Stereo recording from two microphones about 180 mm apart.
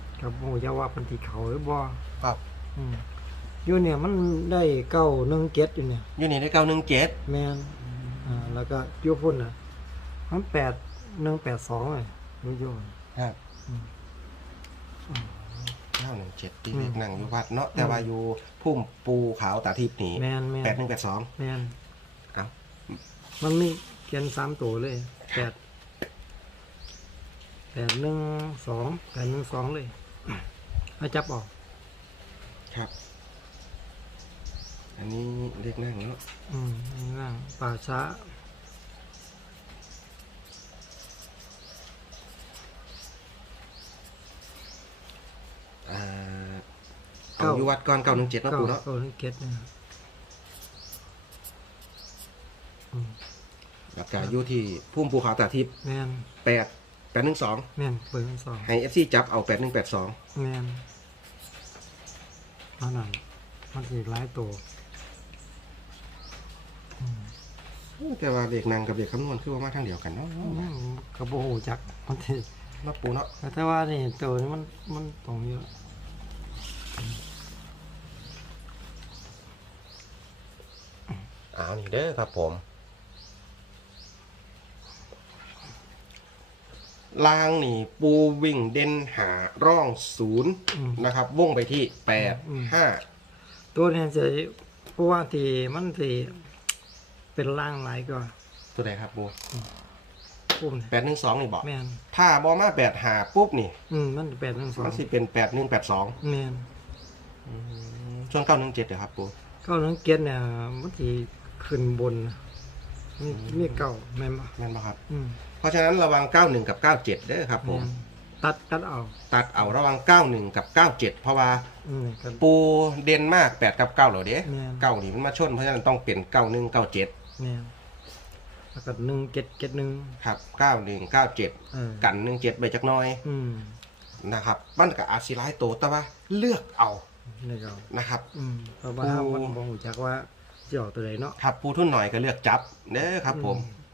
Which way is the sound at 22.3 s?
50° right (ahead or behind).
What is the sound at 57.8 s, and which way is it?
Speech, 5° left (ahead or behind).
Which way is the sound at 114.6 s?
45° right (ahead or behind).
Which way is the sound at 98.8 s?
55° right (ahead or behind).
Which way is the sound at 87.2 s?
45° right (ahead or behind).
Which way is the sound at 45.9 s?
45° right (ahead or behind).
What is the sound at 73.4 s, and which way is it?
Speech, centre (ahead or behind).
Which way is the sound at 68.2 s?
40° right (ahead or behind).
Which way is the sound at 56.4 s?
40° right (ahead or behind).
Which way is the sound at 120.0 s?
45° right (ahead or behind).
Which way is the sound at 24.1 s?
10° left (ahead or behind).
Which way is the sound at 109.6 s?
5° left (ahead or behind).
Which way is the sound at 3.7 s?
15° left (ahead or behind).